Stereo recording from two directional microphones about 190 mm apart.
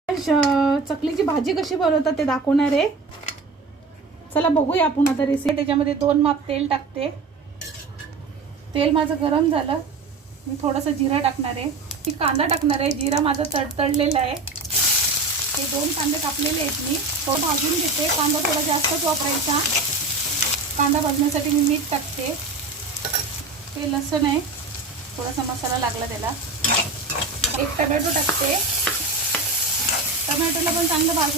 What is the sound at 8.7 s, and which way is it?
A woman's voice, 30° right (ahead or behind).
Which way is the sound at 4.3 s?
10° left (ahead or behind).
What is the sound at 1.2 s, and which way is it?
Speech, centre (ahead or behind).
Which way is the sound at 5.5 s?
30° right (ahead or behind).